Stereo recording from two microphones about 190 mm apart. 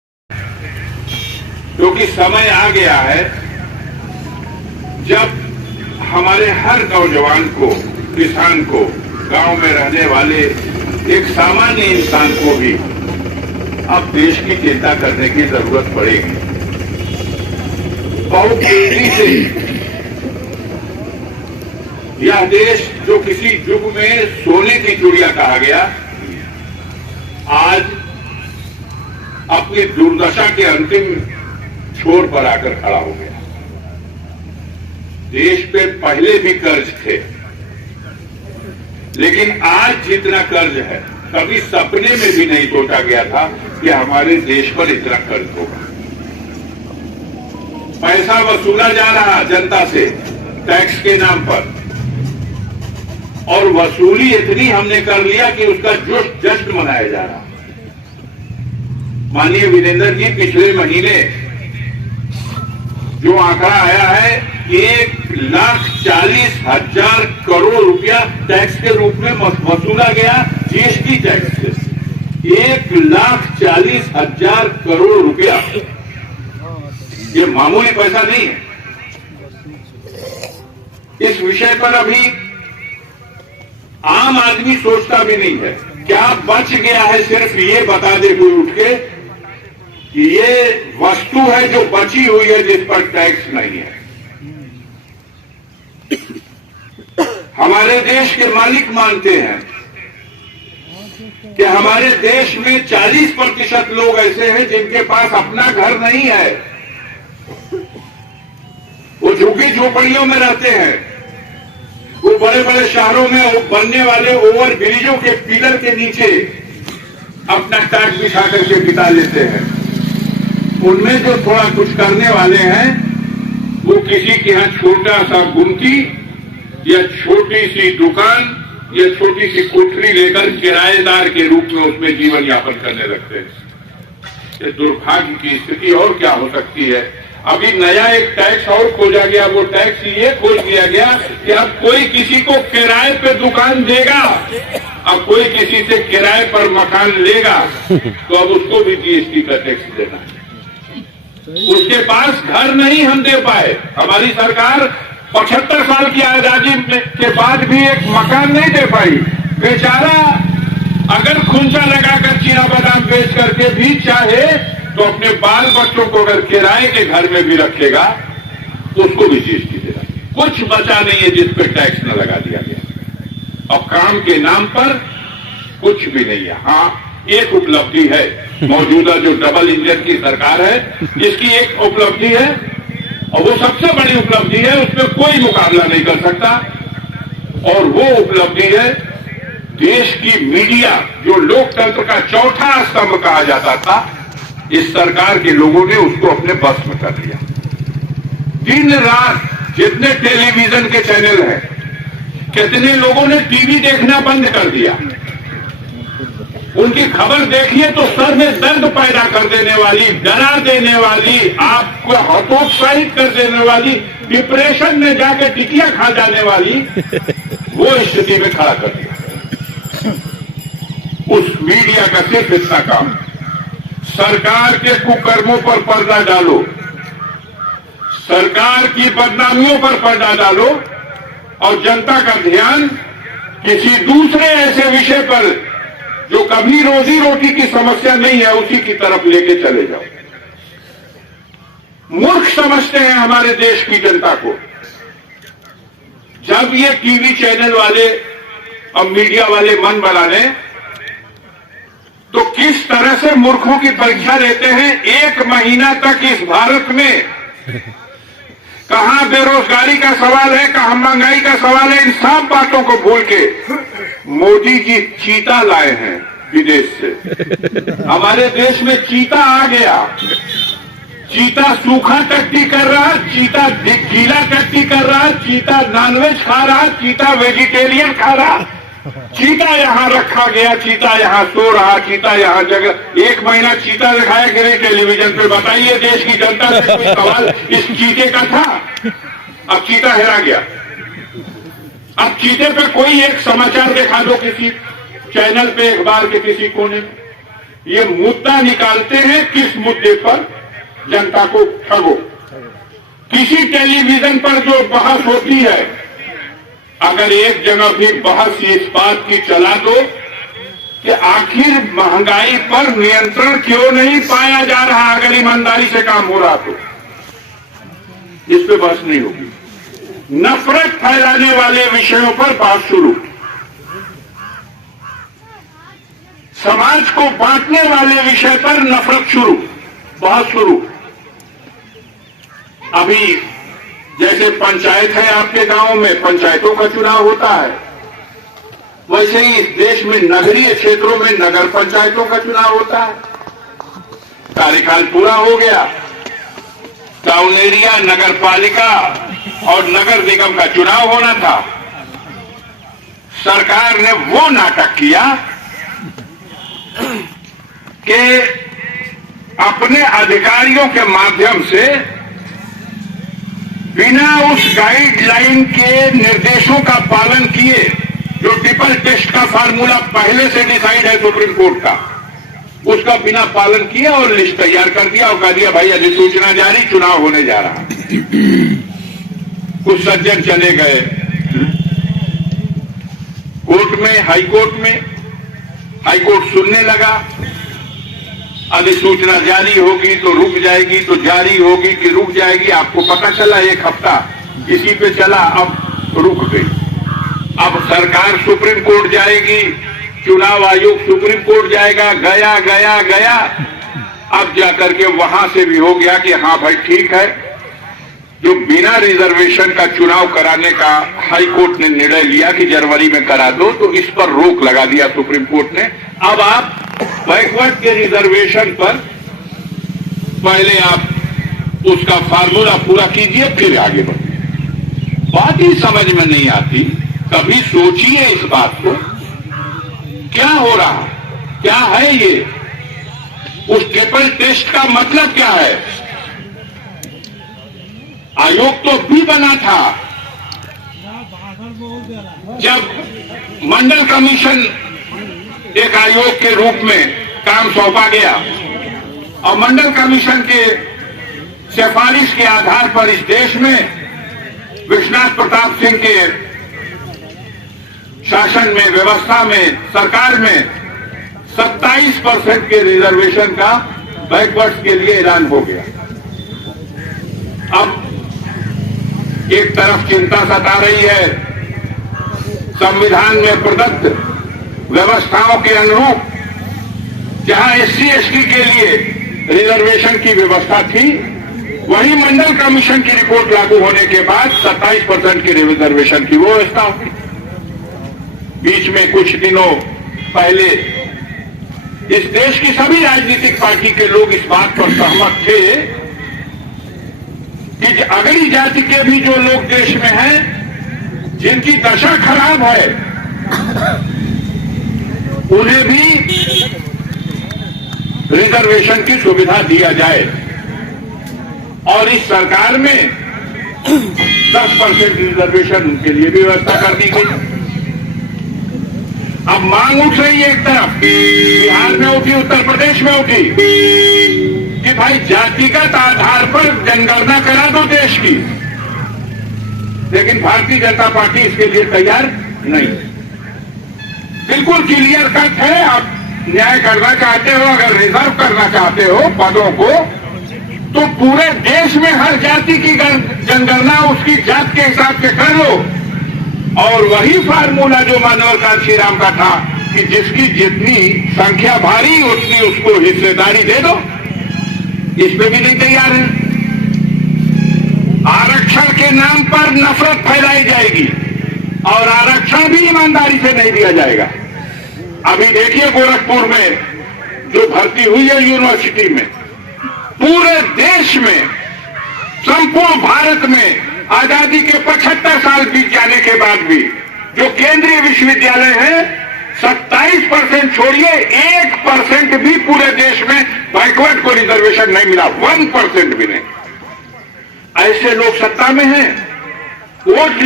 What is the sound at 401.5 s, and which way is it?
A man's voice, 20° left (ahead or behind).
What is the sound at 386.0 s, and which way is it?
A man's voice, 25° left (ahead or behind).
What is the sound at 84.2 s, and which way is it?
A man's voice, 35° left (ahead or behind).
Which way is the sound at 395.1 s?
20° left (ahead or behind).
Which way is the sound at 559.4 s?
25° left (ahead or behind).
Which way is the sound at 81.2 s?
30° left (ahead or behind).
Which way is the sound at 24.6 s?
35° left (ahead or behind).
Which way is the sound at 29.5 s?
35° left (ahead or behind).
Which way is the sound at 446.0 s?
25° left (ahead or behind).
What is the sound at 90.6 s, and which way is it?
A man's voice, 30° left (ahead or behind).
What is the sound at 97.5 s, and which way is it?
Speech, 35° left (ahead or behind).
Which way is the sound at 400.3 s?
15° left (ahead or behind).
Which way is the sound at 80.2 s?
15° right (ahead or behind).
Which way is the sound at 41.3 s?
35° left (ahead or behind).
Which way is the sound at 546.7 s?
15° left (ahead or behind).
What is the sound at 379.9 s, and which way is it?
A man's voice, 25° left (ahead or behind).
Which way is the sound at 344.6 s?
25° left (ahead or behind).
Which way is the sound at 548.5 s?
25° left (ahead or behind).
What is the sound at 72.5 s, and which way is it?
A man's voice, 30° left (ahead or behind).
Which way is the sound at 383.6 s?
25° left (ahead or behind).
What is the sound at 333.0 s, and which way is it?
A man's voice, 30° left (ahead or behind).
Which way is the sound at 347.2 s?
25° left (ahead or behind).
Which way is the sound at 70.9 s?
35° left (ahead or behind).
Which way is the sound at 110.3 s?
20° left (ahead or behind).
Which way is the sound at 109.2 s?
30° left (ahead or behind).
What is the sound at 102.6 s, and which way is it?
A man's voice, 20° left (ahead or behind).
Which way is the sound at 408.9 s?
15° left (ahead or behind).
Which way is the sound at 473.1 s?
25° left (ahead or behind).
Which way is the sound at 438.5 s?
25° left (ahead or behind).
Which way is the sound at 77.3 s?
30° left (ahead or behind).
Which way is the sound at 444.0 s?
30° left (ahead or behind).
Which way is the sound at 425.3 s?
30° left (ahead or behind).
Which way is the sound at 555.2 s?
25° left (ahead or behind).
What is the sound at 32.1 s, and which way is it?
A man's voice, 30° left (ahead or behind).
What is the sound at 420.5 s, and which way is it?
A man's voice, 30° left (ahead or behind).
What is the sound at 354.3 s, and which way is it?
A man's voice, 20° left (ahead or behind).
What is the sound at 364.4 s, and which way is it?
A man's voice, 15° left (ahead or behind).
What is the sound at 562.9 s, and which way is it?
A man's voice, 25° left (ahead or behind).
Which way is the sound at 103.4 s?
35° left (ahead or behind).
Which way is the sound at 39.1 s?
30° left (ahead or behind).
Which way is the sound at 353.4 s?
20° left (ahead or behind).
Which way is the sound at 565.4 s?
30° left (ahead or behind).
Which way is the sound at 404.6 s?
20° left (ahead or behind).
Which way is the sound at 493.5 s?
25° left (ahead or behind).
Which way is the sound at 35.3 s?
35° left (ahead or behind).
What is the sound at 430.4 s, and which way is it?
A man's voice, 30° left (ahead or behind).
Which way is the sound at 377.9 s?
55° left (ahead or behind).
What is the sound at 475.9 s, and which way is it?
A man's voice, 25° left (ahead or behind).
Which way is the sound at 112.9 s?
30° left (ahead or behind).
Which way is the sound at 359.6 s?
15° left (ahead or behind).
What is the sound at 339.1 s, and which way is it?
A man's voice, 25° left (ahead or behind).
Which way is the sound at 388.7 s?
25° left (ahead or behind).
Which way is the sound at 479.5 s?
25° left (ahead or behind).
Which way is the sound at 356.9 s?
Centre (ahead or behind).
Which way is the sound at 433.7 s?
30° left (ahead or behind).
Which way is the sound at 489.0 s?
30° left (ahead or behind).